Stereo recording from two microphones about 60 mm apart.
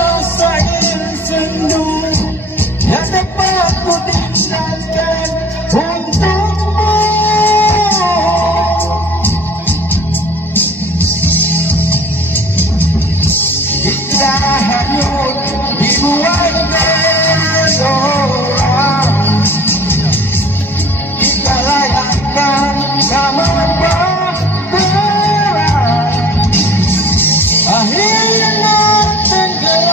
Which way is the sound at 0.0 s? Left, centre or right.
Left.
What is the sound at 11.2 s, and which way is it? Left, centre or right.
Music, left.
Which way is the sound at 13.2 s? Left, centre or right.
Left.